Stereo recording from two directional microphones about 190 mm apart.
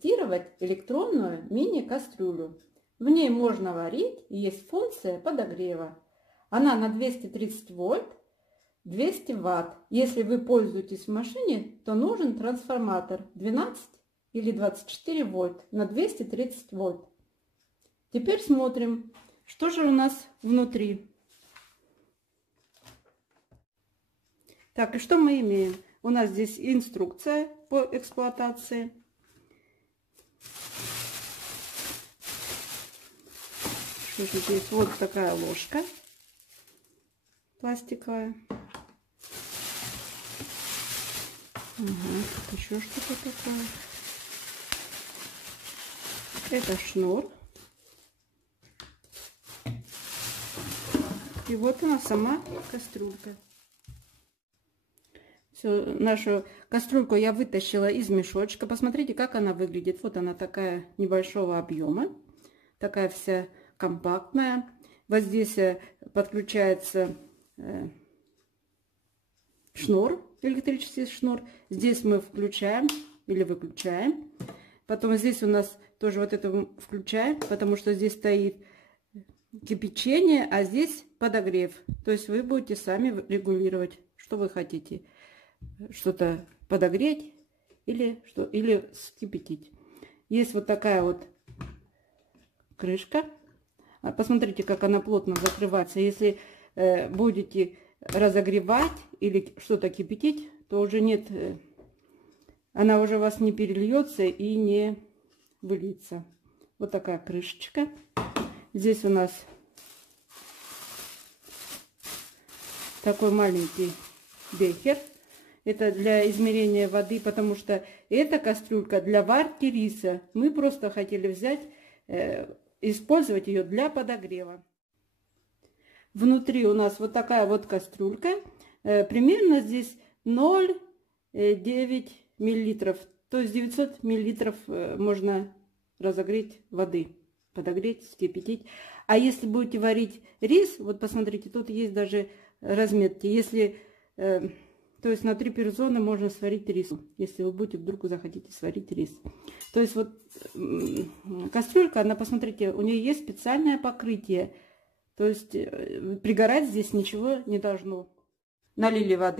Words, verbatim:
тестировать электронную мини-кастрюлю. В ней можно варить, и есть функция подогрева. Она на двести тридцать вольт, двести ватт. Если вы пользуетесь в машине, то нужен трансформатор двенадцать или двадцать четыре вольт на двести тридцать вольт. Теперь смотрим, что же у нас внутри. Так, и что мы имеем? У нас здесь инструкция по эксплуатации. Что же здесь? Вот такая ложка пластиковая. Ага, еще что-то такое. Это шнур. И вот она сама кастрюлька. Все, нашу кастрюльку я вытащила из мешочка. Посмотрите, как она выглядит. Вот она такая небольшого объема. Такая вся компактная. Вот здесь подключается э, шнур, электрический шнур. Здесь мы включаем или выключаем. Потом здесь у нас тоже вот это включаем, потому что здесь стоит кипячение, а здесь подогрев. То есть вы будете сами регулировать, что вы хотите. Что-то подогреть или, что, или вскипятить. Есть вот такая вот крышка. Посмотрите, как она плотно закрывается. Если э, будете разогревать или что-то кипятить, то уже нет, э, она уже у вас не перельется и не выльется. Вот такая крышечка. Здесь у нас такой маленький бехер. Это для измерения воды, потому что эта кастрюлька для варки риса. Мы просто хотели взять, э, использовать ее для подогрева. Внутри у нас вот такая вот кастрюлька. Э, примерно здесь ноль целых девять миллилитров. То есть девятьсот миллилитров э, можно разогреть воды. Подогреть, вскипятить. А если будете варить рис, вот посмотрите, тут есть даже разметки. Если... Э, То есть на три персоны можно сварить рис, если вы будете вдруг захотите сварить рис. То есть вот кастрюлька, она, посмотрите, у нее есть специальное покрытие. То есть пригорать здесь ничего не должно. Налили воды.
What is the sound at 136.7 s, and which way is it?
Speech, 40° right (ahead or behind).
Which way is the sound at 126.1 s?
45° right (ahead or behind).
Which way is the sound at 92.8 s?
40° right (ahead or behind).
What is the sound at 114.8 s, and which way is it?
Speech, 45° right (ahead or behind).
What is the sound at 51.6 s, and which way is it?
Speech, 50° right (ahead or behind).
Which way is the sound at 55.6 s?
45° right (ahead or behind).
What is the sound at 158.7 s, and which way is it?
Speech, centre (ahead or behind).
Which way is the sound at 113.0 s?
40° right (ahead or behind).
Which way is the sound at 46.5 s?
50° right (ahead or behind).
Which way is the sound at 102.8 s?
40° right (ahead or behind).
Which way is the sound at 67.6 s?
50° right (ahead or behind).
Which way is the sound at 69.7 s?
50° right (ahead or behind).